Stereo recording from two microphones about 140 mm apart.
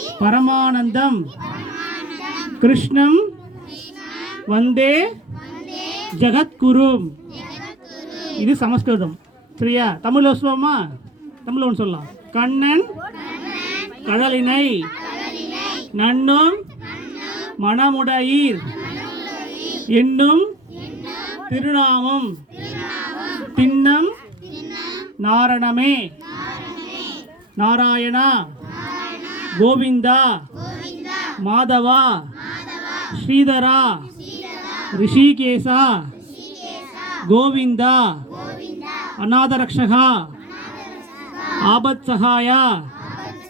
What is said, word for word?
பரமானந்தம் கிருஷ்ணம் வந்தே ஜகத்குரும். இது சமஸ்கிருதம். சரியா? தமிழ் சொல்லுவோமா? தமிழ் ஒன்று சொல்லலாம். கண்ணன் கடலினை நன்னும் மனமுடையீர் என்னும் திருநாமம் திண்ணம் நாரணமே. நாராயணா கோவிந்தா மாதவா ஸ்ரீதரா ரிஷிகேசா கோவிந்தா அநாதரக்ஷகா ஆபத்சகாயா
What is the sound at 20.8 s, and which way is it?
Child singing, 10° right (ahead or behind).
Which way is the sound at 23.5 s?
50° right (ahead or behind).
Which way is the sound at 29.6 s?
55° right (ahead or behind).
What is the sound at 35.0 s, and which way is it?
Speech, 40° right (ahead or behind).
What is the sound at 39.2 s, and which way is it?
Speech, 45° right (ahead or behind).